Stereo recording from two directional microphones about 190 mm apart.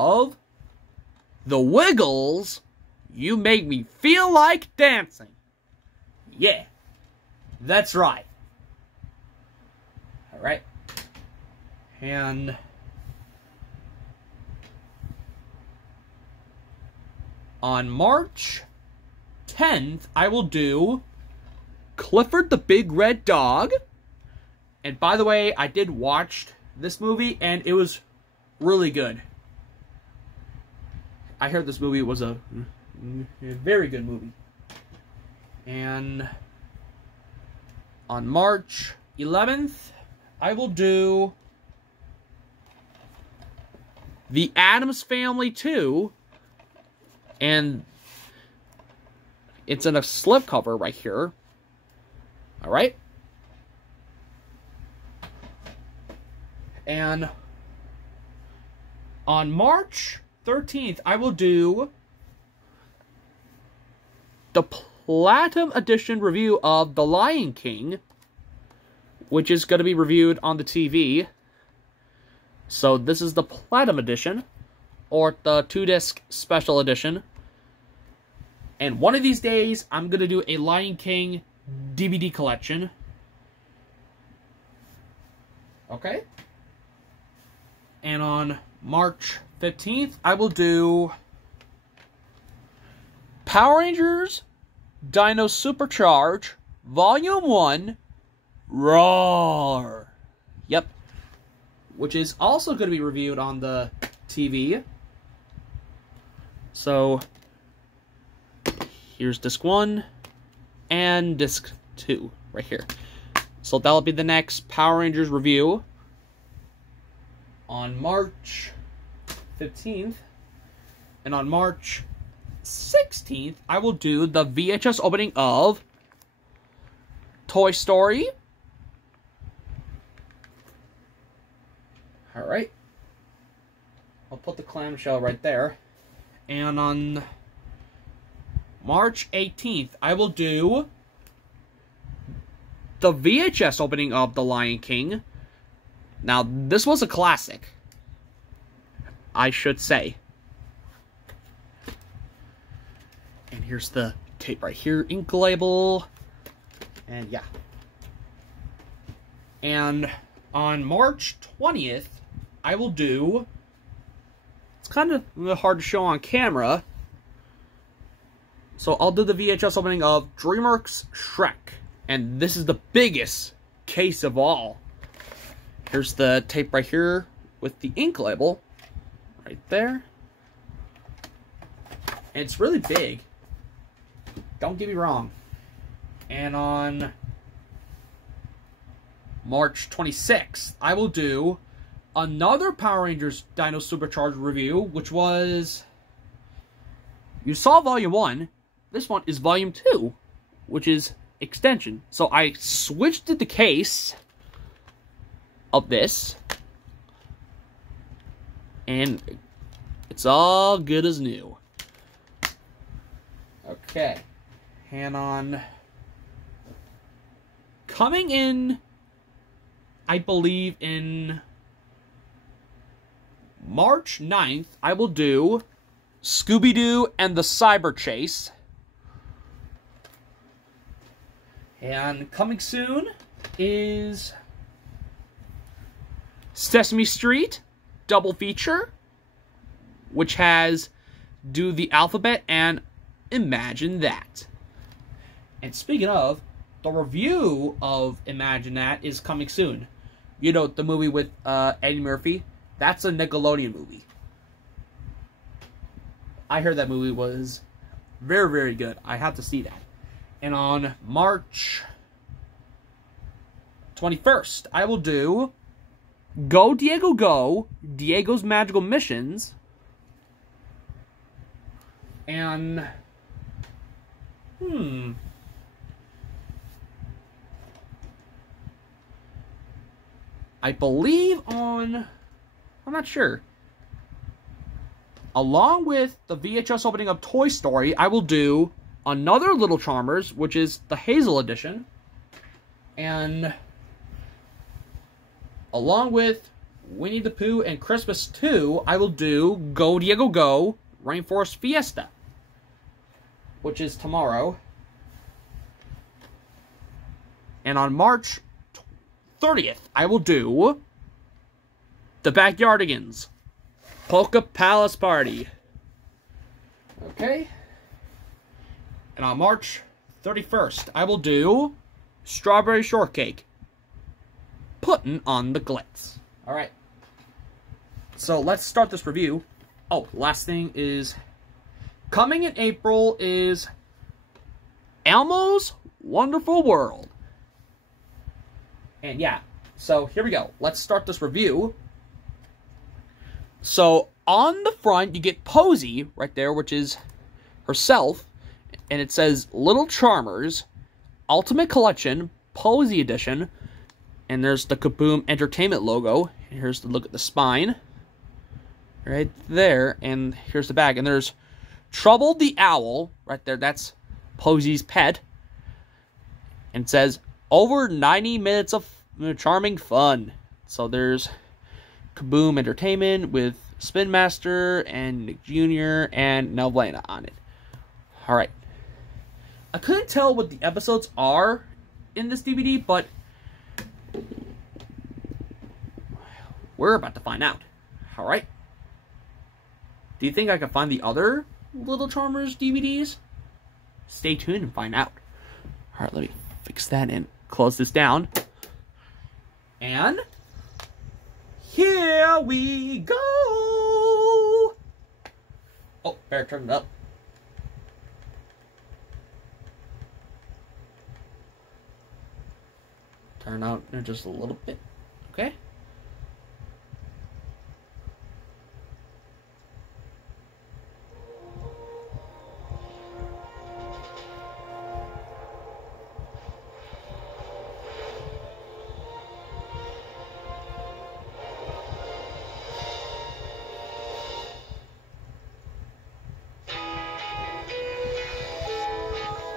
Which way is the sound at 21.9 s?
5° left (ahead or behind).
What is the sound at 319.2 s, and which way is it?
Speech, 40° right (ahead or behind).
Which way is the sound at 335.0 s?
5° left (ahead or behind).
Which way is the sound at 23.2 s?
5° left (ahead or behind).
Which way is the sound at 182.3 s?
15° right (ahead or behind).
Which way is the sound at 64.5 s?
5° left (ahead or behind).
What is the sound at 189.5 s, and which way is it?
Speech, 25° right (ahead or behind).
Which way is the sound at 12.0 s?
25° right (ahead or behind).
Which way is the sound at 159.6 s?
25° right (ahead or behind).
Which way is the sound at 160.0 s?
45° right (ahead or behind).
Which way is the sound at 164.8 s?
15° right (ahead or behind).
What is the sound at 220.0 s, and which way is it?
Speech, 35° right (ahead or behind).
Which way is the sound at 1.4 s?
Centre (ahead or behind).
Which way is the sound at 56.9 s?
25° right (ahead or behind).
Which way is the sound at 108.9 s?
Centre (ahead or behind).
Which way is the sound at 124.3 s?
Centre (ahead or behind).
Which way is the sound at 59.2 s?
40° right (ahead or behind).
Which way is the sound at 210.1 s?
Centre (ahead or behind).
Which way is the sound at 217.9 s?
35° right (ahead or behind).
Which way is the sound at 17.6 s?
30° right (ahead or behind).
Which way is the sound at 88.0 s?
30° right (ahead or behind).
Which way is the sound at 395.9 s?
35° right (ahead or behind).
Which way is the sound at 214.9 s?
15° right (ahead or behind).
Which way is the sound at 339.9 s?
20° right (ahead or behind).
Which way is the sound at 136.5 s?
35° right (ahead or behind).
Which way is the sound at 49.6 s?
5° left (ahead or behind).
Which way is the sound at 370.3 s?
5° right (ahead or behind).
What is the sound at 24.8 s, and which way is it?
Speech, 5° right (ahead or behind).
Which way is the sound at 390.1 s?
10° right (ahead or behind).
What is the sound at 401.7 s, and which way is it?
Female singing, 15° right (ahead or behind).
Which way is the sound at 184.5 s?
15° right (ahead or behind).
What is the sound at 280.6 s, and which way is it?
Speech, 25° right (ahead or behind).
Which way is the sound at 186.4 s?
45° right (ahead or behind).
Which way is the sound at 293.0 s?
25° right (ahead or behind).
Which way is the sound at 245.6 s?
35° right (ahead or behind).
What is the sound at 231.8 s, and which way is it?
Speech, 40° right (ahead or behind).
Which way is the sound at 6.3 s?
15° right (ahead or behind).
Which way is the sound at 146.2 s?
Centre (ahead or behind).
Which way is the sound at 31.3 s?
20° right (ahead or behind).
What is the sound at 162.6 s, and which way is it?
Speech, 45° right (ahead or behind).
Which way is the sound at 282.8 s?
10° right (ahead or behind).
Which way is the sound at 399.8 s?
25° right (ahead or behind).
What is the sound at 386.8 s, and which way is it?
Speech, 5° right (ahead or behind).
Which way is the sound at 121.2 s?
25° right (ahead or behind).